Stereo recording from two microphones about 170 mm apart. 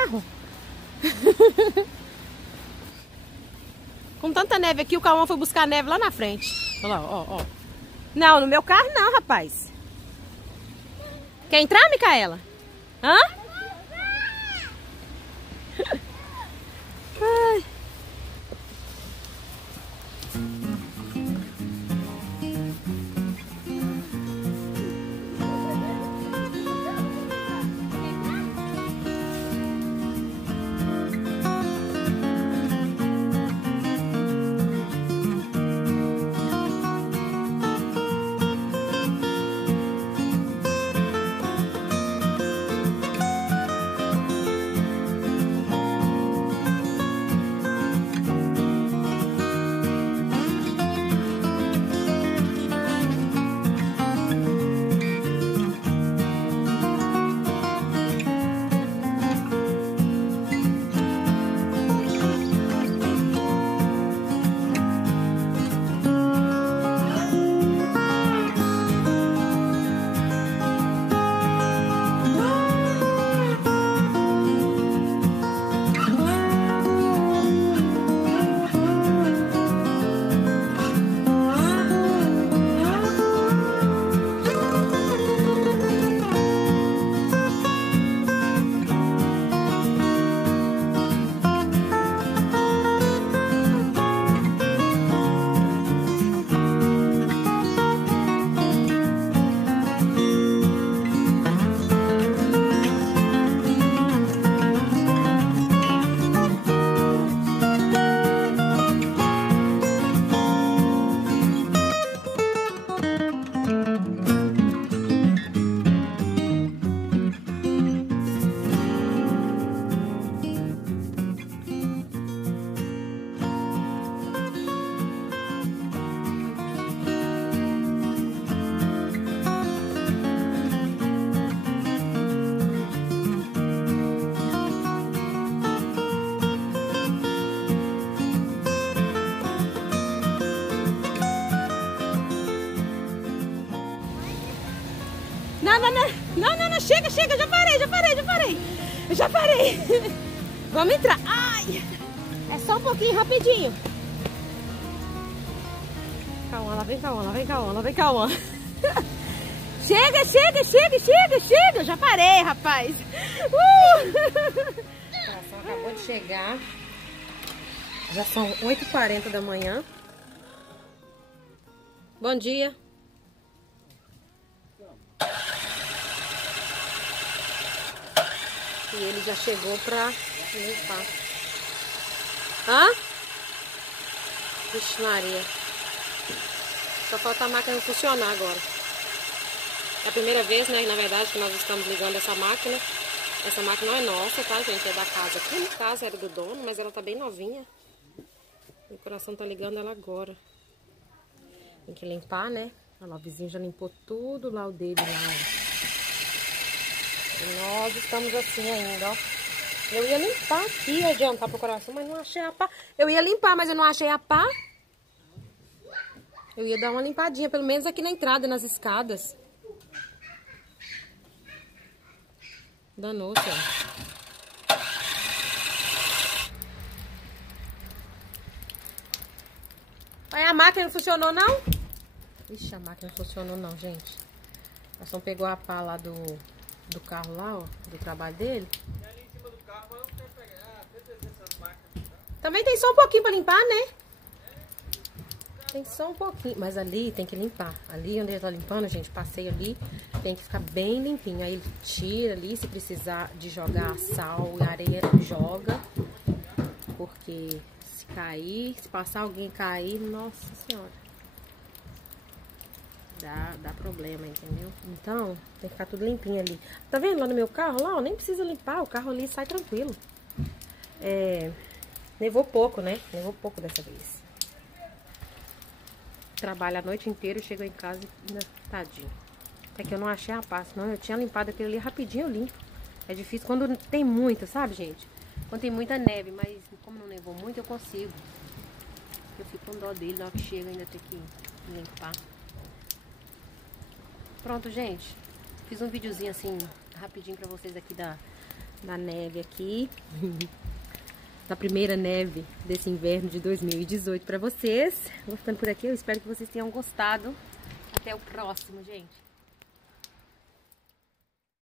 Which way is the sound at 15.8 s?
5° right (ahead or behind).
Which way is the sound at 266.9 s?
10° right (ahead or behind).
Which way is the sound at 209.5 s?
60° right (ahead or behind).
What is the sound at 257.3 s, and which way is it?
Speech, 25° right (ahead or behind).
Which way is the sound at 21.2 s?
Centre (ahead or behind).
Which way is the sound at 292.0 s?
5° left (ahead or behind).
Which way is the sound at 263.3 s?
10° right (ahead or behind).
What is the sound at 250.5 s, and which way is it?
Speech, 15° right (ahead or behind).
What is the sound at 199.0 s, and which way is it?
Speech, 45° right (ahead or behind).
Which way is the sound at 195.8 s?
45° right (ahead or behind).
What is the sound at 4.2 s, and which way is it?
A woman's voice, centre (ahead or behind).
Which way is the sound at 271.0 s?
10° right (ahead or behind).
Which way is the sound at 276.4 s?
5° left (ahead or behind).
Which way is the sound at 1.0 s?
20° right (ahead or behind).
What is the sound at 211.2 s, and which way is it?
A woman's voice, 5° right (ahead or behind).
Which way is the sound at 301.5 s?
5° right (ahead or behind).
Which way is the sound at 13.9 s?
15° right (ahead or behind).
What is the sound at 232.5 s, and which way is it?
A woman's voice, 20° right (ahead or behind).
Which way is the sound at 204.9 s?
60° right (ahead or behind).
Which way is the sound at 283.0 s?
5° left (ahead or behind).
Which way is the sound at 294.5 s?
10° left (ahead or behind).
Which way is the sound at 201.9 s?
35° right (ahead or behind).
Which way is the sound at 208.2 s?
60° right (ahead or behind).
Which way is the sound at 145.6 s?
Centre (ahead or behind).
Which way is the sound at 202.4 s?
20° right (ahead or behind).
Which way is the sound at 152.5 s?
25° right (ahead or behind).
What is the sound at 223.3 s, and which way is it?
Speech, 5° right (ahead or behind).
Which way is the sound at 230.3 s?
20° right (ahead or behind).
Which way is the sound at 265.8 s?
20° right (ahead or behind).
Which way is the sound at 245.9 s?
20° right (ahead or behind).